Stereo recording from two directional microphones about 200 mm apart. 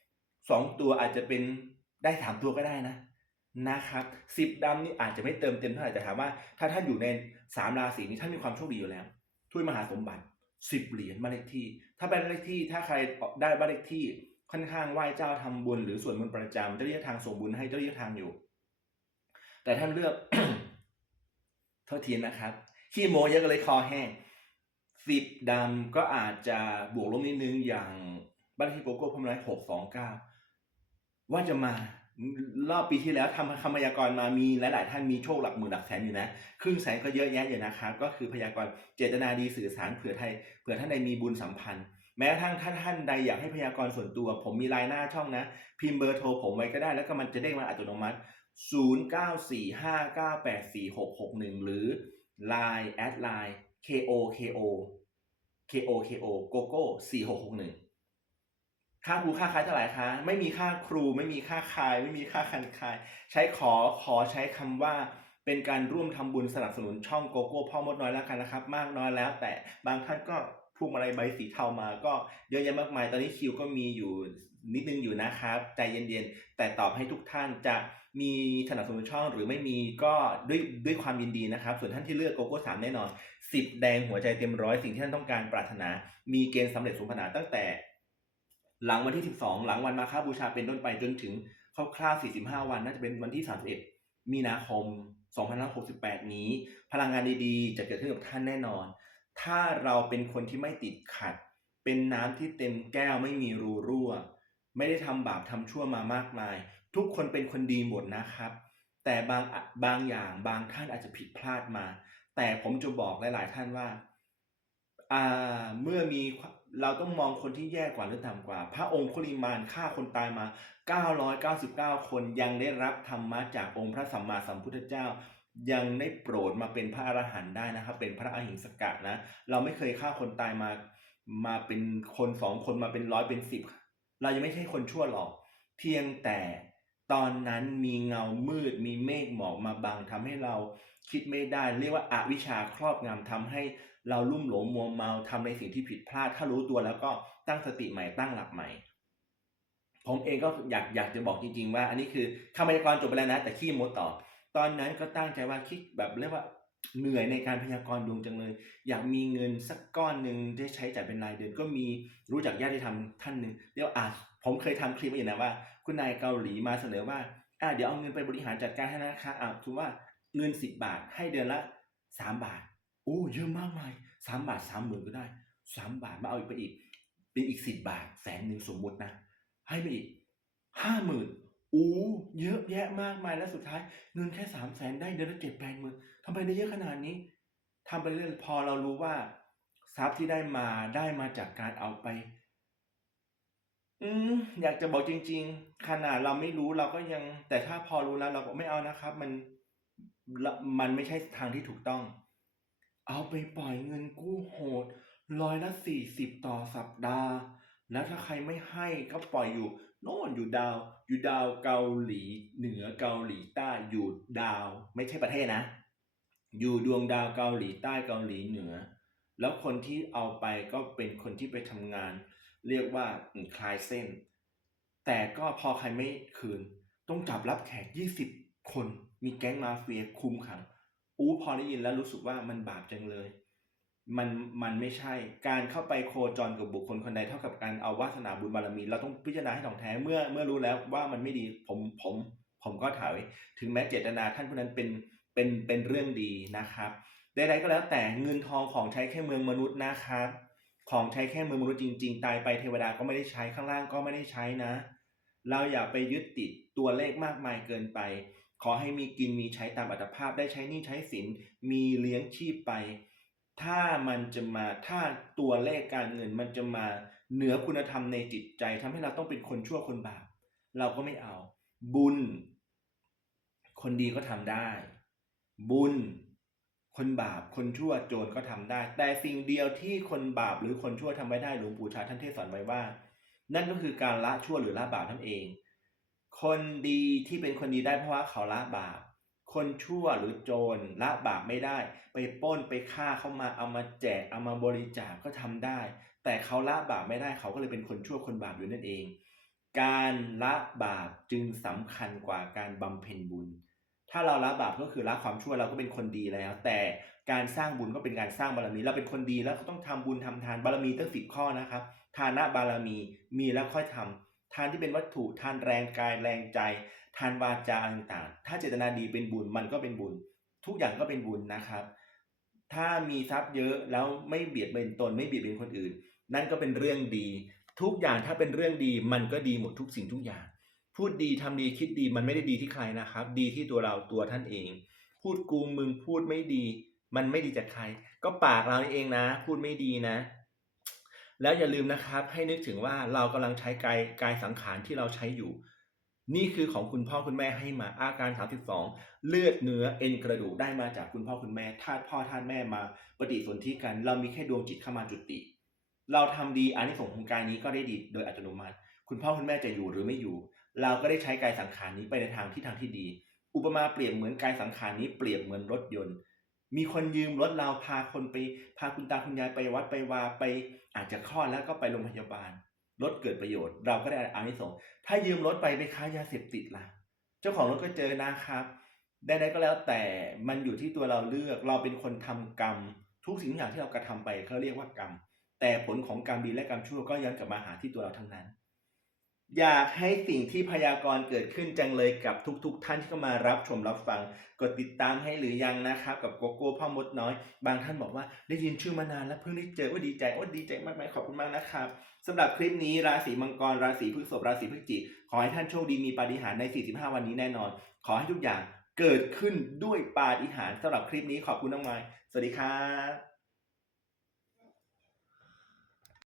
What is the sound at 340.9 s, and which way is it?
Cap gun, 5° left (ahead or behind).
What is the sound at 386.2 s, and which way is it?
Speech, 10° left (ahead or behind).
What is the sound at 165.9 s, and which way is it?
Speech, 10° left (ahead or behind).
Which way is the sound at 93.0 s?
45° right (ahead or behind).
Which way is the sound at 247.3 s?
10° left (ahead or behind).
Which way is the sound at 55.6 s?
10° left (ahead or behind).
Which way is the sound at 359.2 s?
10° left (ahead or behind).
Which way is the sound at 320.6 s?
10° left (ahead or behind).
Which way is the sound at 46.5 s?
10° left (ahead or behind).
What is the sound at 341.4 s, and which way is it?
A man's voice, 5° left (ahead or behind).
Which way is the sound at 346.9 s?
5° left (ahead or behind).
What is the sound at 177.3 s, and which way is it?
Speech, 10° left (ahead or behind).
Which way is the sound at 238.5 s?
10° left (ahead or behind).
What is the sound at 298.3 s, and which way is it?
Speech, 10° left (ahead or behind).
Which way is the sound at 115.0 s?
10° left (ahead or behind).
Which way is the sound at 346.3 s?
10° left (ahead or behind).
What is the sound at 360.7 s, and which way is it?
A man's voice, 10° left (ahead or behind).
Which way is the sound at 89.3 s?
10° left (ahead or behind).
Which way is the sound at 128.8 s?
10° left (ahead or behind).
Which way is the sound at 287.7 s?
10° left (ahead or behind).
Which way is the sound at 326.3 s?
10° left (ahead or behind).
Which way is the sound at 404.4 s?
10° left (ahead or behind).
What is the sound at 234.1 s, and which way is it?
A man's voice, 10° left (ahead or behind).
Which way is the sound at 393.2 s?
10° left (ahead or behind).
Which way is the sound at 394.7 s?
10° left (ahead or behind).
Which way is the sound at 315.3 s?
10° left (ahead or behind).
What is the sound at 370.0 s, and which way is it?
Speech, 10° left (ahead or behind).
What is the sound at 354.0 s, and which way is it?
A man's voice, 10° left (ahead or behind).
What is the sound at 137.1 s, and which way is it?
Speech, 10° left (ahead or behind).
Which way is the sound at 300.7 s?
10° left (ahead or behind).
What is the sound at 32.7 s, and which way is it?
A man's voice, 10° left (ahead or behind).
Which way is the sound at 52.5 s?
10° left (ahead or behind).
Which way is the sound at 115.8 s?
10° left (ahead or behind).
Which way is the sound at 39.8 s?
10° left (ahead or behind).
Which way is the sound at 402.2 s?
10° left (ahead or behind).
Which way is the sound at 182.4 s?
10° left (ahead or behind).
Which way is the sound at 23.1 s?
10° left (ahead or behind).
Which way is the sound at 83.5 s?
5° left (ahead or behind).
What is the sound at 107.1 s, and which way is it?
Speech, 10° left (ahead or behind).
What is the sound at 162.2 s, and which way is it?
Speech, 10° left (ahead or behind).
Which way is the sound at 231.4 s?
10° left (ahead or behind).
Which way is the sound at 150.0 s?
10° left (ahead or behind).